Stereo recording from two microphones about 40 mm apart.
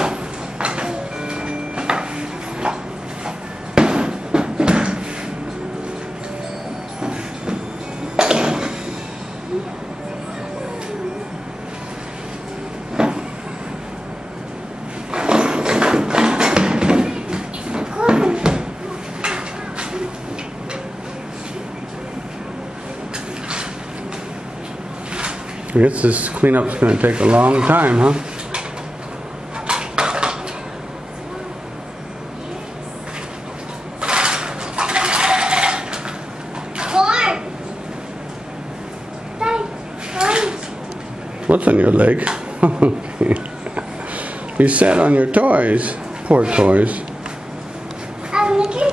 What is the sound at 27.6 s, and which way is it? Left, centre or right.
Speech, right.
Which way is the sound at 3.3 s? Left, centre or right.
Right.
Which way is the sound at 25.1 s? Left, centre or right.
Right.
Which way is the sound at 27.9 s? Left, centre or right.
Right.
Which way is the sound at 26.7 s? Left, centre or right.
Right.